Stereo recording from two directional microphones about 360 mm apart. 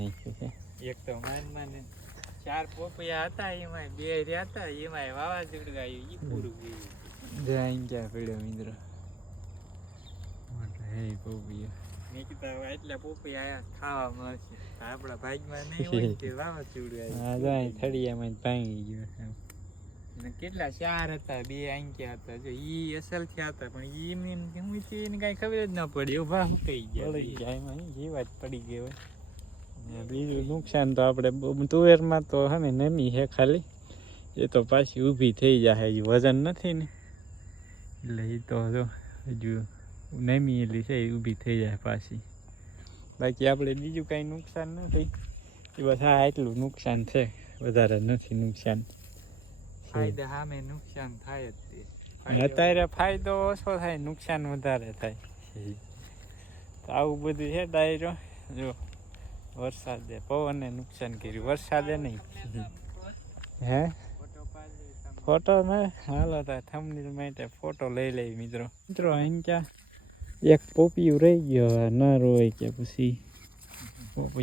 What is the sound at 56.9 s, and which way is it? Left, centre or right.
Speech, centre.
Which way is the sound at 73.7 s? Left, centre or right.
Centre.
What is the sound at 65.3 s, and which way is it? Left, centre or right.
Speech, centre.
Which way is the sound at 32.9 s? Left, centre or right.
Centre.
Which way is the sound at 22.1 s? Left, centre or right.
Right.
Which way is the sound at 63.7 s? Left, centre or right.
Centre.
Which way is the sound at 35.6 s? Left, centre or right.
Right.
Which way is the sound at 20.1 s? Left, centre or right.
Centre.